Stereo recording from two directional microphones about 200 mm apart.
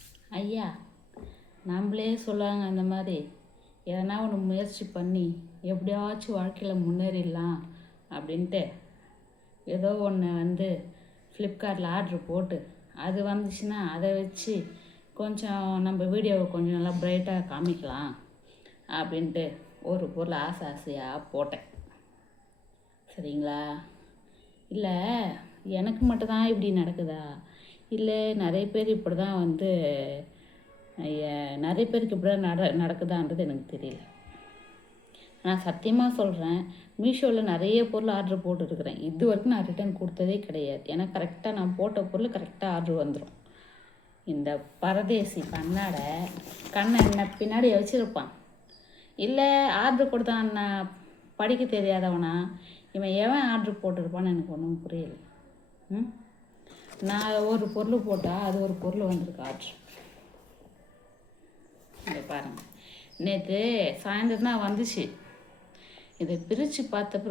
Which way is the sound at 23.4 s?
5° right (ahead or behind).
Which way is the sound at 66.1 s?
5° right (ahead or behind).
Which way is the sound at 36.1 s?
Centre (ahead or behind).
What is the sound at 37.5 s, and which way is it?
Speech, 30° left (ahead or behind).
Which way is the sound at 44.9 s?
5° right (ahead or behind).